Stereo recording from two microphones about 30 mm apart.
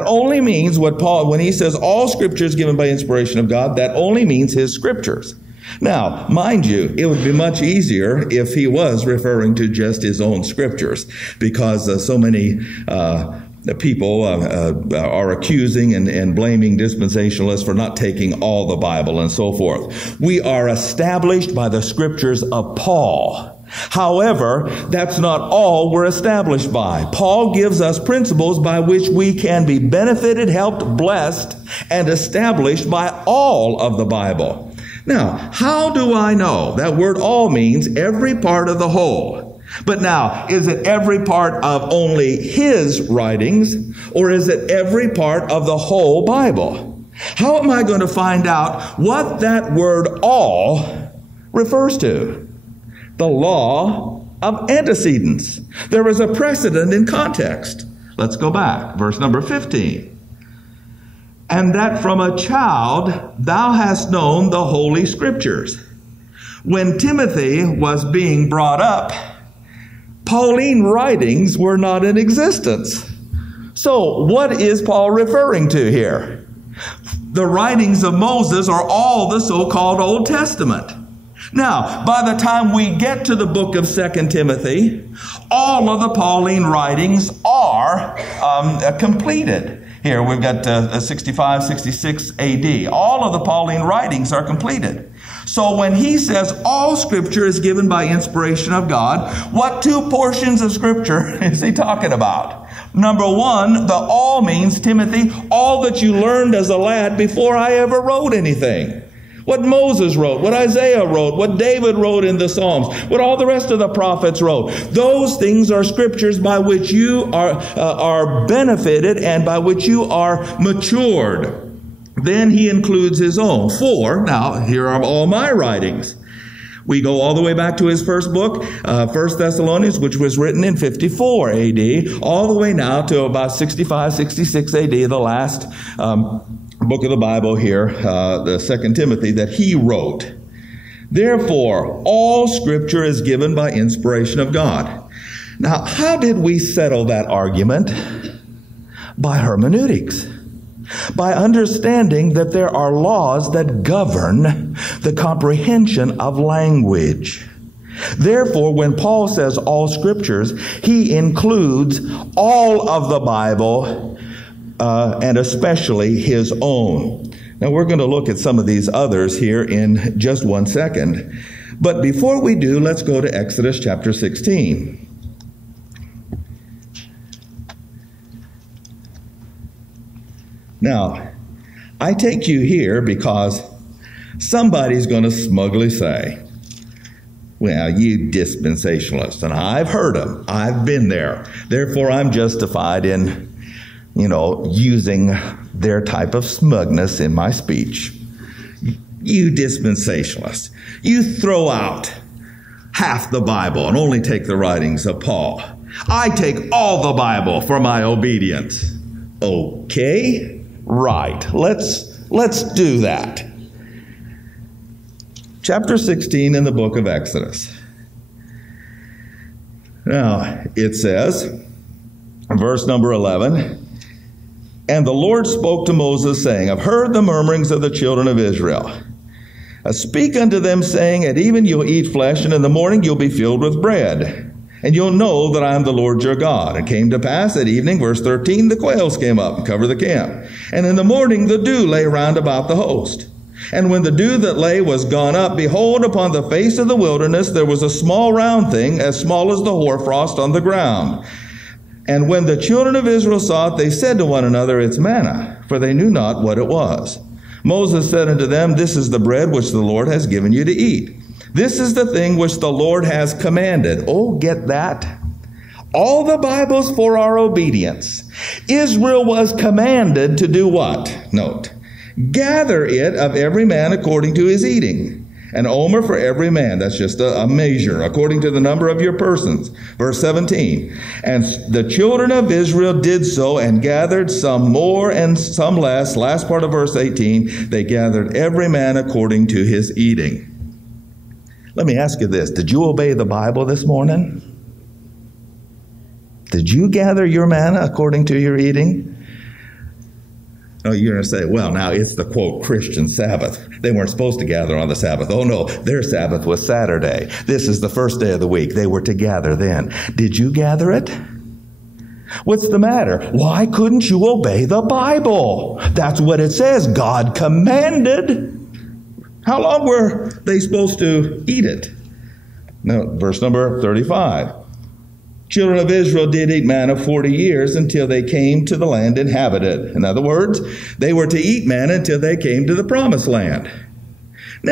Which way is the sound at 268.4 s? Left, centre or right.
Right.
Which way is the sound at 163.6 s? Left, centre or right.
Right.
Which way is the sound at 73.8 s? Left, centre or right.
Right.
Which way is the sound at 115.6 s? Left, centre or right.
Right.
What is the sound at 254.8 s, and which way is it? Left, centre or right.
A man's voice, right.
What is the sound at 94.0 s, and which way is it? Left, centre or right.
Speech, centre.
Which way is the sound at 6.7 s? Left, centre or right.
Right.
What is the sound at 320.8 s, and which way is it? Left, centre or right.
Speech, right.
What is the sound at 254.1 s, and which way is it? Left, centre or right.
A man's voice, right.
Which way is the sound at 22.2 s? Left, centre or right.
Right.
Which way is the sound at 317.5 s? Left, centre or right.
Right.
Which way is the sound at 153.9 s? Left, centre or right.
Right.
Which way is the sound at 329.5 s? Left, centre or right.
Right.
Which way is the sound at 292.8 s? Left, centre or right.
Right.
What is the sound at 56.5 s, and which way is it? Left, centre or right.
A man's voice, right.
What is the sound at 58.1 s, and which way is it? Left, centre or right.
A man's voice, right.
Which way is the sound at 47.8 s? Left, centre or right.
Centre.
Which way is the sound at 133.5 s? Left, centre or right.
Right.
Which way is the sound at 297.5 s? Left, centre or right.
Centre.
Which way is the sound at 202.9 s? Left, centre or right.
Centre.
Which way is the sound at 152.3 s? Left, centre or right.
Right.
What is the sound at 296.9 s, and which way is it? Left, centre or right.
Speech, right.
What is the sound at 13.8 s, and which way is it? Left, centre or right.
A man's voice, centre.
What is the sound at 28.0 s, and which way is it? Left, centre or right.
A man's voice, right.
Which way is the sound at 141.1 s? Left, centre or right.
Right.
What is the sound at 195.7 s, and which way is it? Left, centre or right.
A man's voice, right.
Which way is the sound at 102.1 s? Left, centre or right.
Right.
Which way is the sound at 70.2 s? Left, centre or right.
Centre.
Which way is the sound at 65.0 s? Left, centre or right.
Right.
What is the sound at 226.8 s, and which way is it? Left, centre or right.
A man's voice, centre.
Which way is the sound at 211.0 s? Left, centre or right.
Right.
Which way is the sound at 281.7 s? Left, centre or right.
Right.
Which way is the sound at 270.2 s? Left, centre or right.
Right.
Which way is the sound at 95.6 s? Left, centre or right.
Right.